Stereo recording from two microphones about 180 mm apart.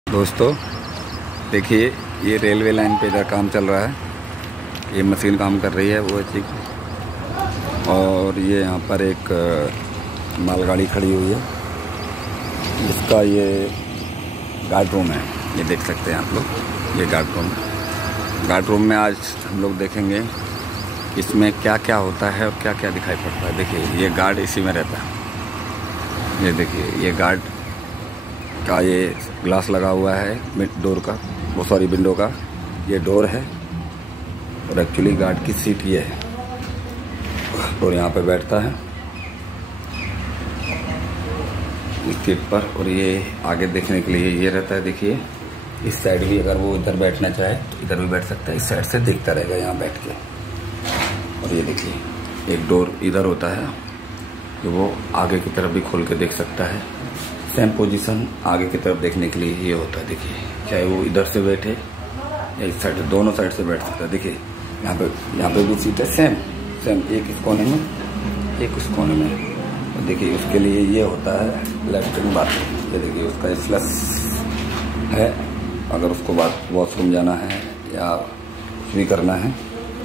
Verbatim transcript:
दोस्तों देखिए, ये रेलवे लाइन पे इधर काम चल रहा है, ये मशीन काम कर रही है वो चीज़, और ये यहाँ पर एक मालगाड़ी खड़ी हुई है जिसका ये गार्ड रूम है। ये देख सकते हैं आप लोग, ये गार्ड रूम है। गार्ड रूम में आज हम लोग देखेंगे इसमें क्या क्या होता है और क्या क्या दिखाई पड़ता है। देखिए ये गार्ड इसी में रहता है, ये देखिए ये गार्ड का ये ग्लास लगा हुआ है डोर का, वो सॉरी विंडो का, ये डोर है और एक्चुअली गार्ड की सीट ये है और यहाँ पे बैठता है इस सीट पर। और ये आगे देखने के लिए ये रहता है। देखिए इस साइड भी अगर वो इधर बैठना चाहे तो इधर भी बैठ सकता है, इस साइड से देखता रहेगा यहाँ बैठ के। और ये देखिए एक डोर इधर होता है जो वो आगे की तरफ भी खोल के देख सकता है। सेम पोजीशन आगे की तरफ देखने के लिए ये होता है। देखिए चाहे वो इधर से बैठे या इस साइड, दोनों साइड से बैठ सकता है। देखिए यहाँ पे यहाँ पे भी सीट है सेम सेम, एक इस कोने में एक उस कोने में। और देखिए उसके लिए ये होता है लेफ्टिंग बाथरूम। ये देखिए उसका फ्लश है, अगर उसको बाथ वॉशरूम जाना है या कुछ भी करना है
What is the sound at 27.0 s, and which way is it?
Speech, 5° left (ahead or behind).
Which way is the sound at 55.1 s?
10° left (ahead or behind).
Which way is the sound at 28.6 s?
Centre (ahead or behind).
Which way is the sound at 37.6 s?
10° left (ahead or behind).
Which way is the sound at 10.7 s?
10° left (ahead or behind).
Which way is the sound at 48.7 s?
15° left (ahead or behind).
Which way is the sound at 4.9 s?
Centre (ahead or behind).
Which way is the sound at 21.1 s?
Centre (ahead or behind).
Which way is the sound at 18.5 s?
Centre (ahead or behind).